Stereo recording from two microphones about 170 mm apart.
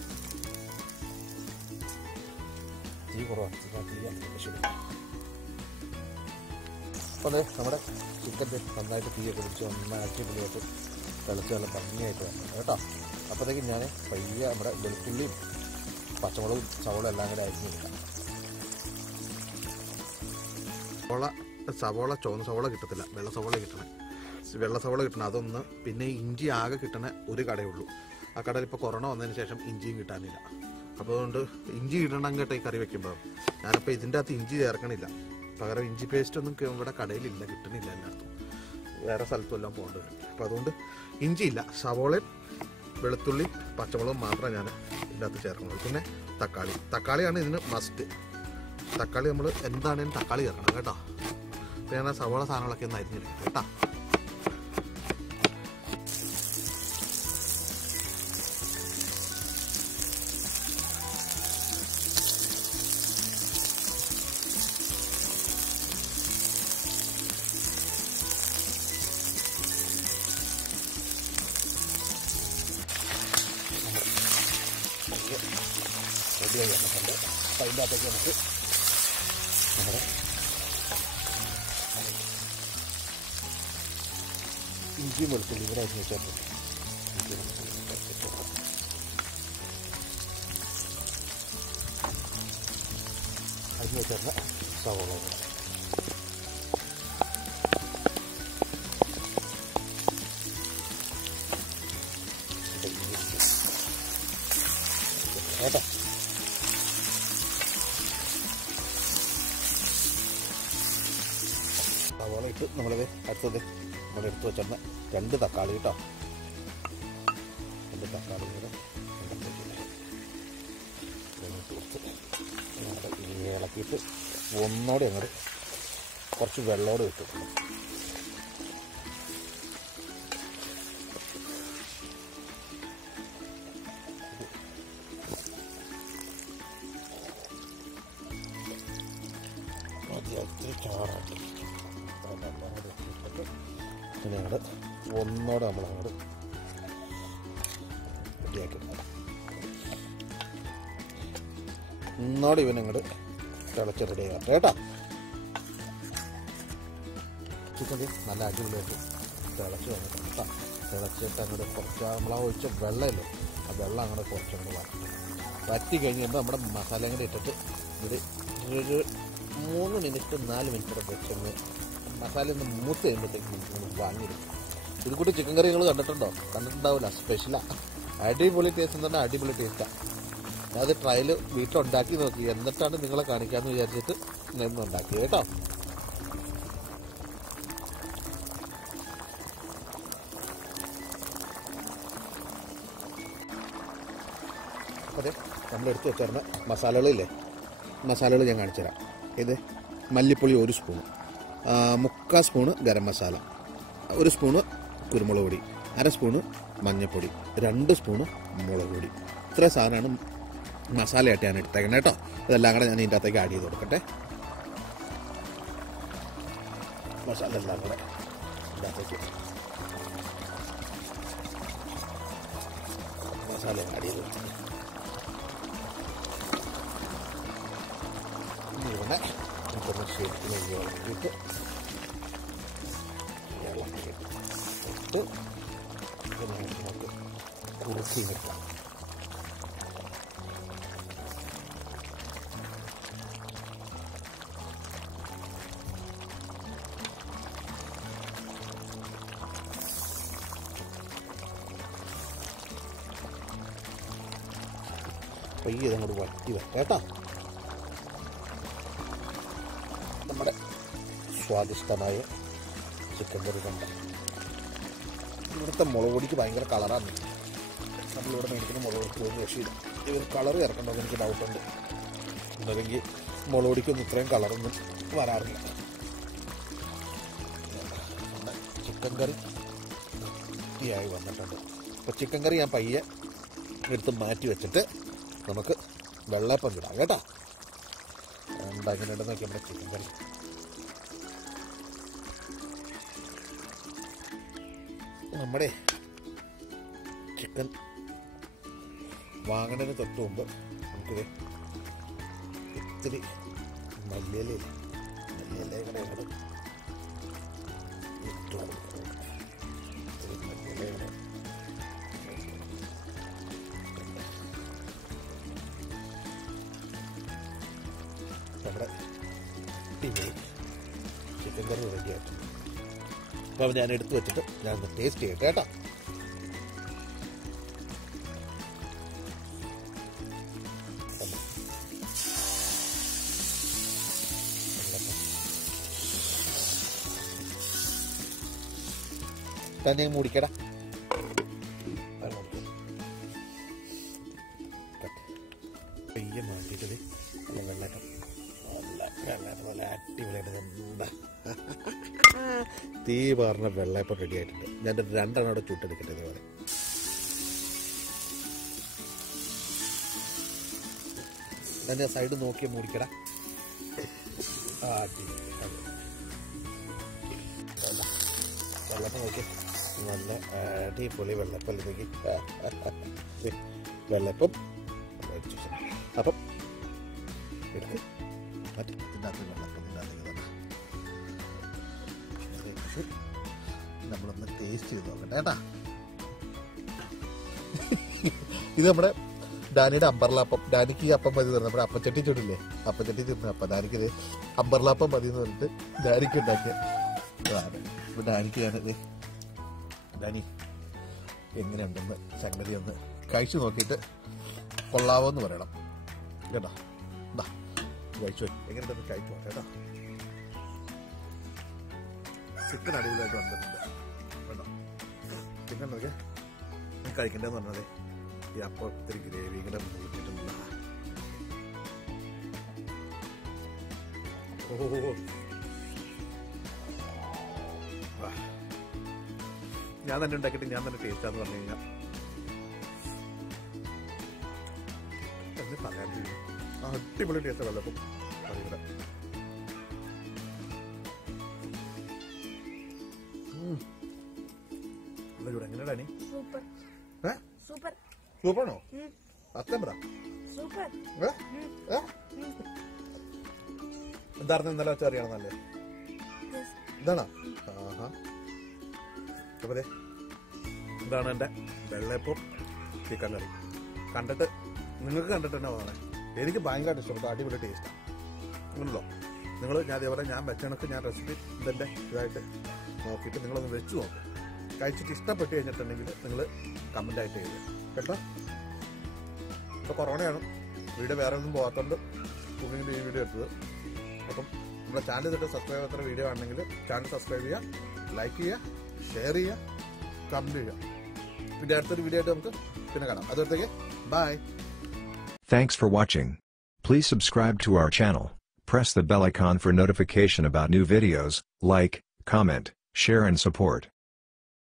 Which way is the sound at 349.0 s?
50° right (ahead or behind).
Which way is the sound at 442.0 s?
Centre (ahead or behind).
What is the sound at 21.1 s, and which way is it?
Speech, centre (ahead or behind).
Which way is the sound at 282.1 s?
40° right (ahead or behind).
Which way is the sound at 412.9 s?
20° left (ahead or behind).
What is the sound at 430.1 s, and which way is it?
Speech, 15° left (ahead or behind).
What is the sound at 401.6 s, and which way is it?
Speech, 30° left (ahead or behind).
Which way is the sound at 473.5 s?
20° left (ahead or behind).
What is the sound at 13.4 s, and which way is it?
Speech, 35° right (ahead or behind).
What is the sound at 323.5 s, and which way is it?
Speech, 45° right (ahead or behind).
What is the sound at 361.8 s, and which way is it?
Speech, 55° right (ahead or behind).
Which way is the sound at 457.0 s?
20° left (ahead or behind).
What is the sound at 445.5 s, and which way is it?
Music, 15° left (ahead or behind).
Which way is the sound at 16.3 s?
35° right (ahead or behind).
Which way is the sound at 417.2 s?
15° left (ahead or behind).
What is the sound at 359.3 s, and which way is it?
Frying, centre (ahead or behind).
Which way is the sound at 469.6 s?
15° left (ahead or behind).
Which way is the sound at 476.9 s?
15° left (ahead or behind).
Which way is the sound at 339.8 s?
45° right (ahead or behind).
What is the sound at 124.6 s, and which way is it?
Speech, 40° right (ahead or behind).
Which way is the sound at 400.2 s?
30° left (ahead or behind).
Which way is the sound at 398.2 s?
35° left (ahead or behind).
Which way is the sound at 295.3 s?
50° right (ahead or behind).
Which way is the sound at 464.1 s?
15° left (ahead or behind).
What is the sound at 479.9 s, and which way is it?
Speech, 20° left (ahead or behind).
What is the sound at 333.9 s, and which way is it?
Sizzle, centre (ahead or behind).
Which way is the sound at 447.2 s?
15° left (ahead or behind).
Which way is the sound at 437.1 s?
15° left (ahead or behind).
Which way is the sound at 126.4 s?
30° right (ahead or behind).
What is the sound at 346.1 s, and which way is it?
Speech, 50° right (ahead or behind).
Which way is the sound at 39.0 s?
5° left (ahead or behind).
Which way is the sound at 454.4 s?
20° left (ahead or behind).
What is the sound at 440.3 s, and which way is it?
Music, centre (ahead or behind).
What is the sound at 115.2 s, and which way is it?
Speech, 45° right (ahead or behind).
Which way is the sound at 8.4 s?
35° right (ahead or behind).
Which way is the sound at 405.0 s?
30° left (ahead or behind).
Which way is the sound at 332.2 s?
Centre (ahead or behind).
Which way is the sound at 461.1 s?
10° left (ahead or behind).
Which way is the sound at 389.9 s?
30° left (ahead or behind).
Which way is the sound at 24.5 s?
5° left (ahead or behind).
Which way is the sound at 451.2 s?
20° left (ahead or behind).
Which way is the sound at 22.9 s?
Centre (ahead or behind).